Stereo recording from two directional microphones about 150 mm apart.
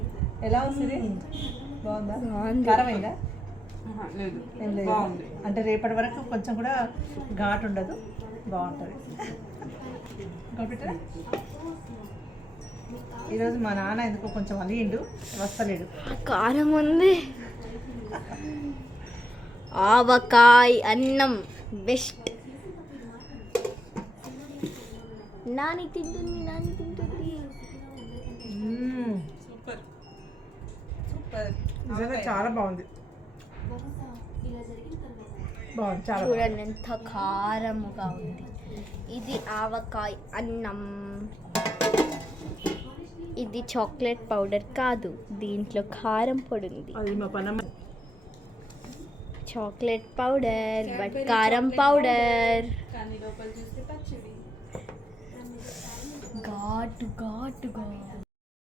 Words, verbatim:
ఎలా ఉంది? బాగుందా? కారమైందా? లేదు, బాగుంది. అంటే రేపటి వరకు కొంచెం కూడా ఘాటు ఉండదు, బాగుంటుంది. ఈరోజు మా నాన్న ఎందుకో కొంచెం అలిగిండు, వస్తలేడు. కారం ఉంది. ఆవకాయ అన్నం బెస్ట్. నాని తింటుంది, నాని తింటుంది. సూపర్ సూపర్, నిజంగా చాలా బాగుంది. బాగుంది చాలా. చూడండి ఎంత కారముగా ఉంది. ఇది ఆవకాయ అన్నం. ఇది చాక్లెట్ పౌడర్ కాదు, దీంట్లో కారం పొడి ఉంది. చాక్లెట్ పౌడర్ బట్ కారం పౌడర్. ఘాటు ఘాటుగా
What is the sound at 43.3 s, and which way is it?
A woman's voice, centre (ahead or behind).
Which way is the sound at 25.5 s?
10° left (ahead or behind).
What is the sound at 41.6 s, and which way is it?
Music, 20° left (ahead or behind).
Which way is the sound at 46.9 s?
35° left (ahead or behind).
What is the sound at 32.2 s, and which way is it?
A child's voice, 10° left (ahead or behind).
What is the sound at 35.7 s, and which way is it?
Speech, 5° left (ahead or behind).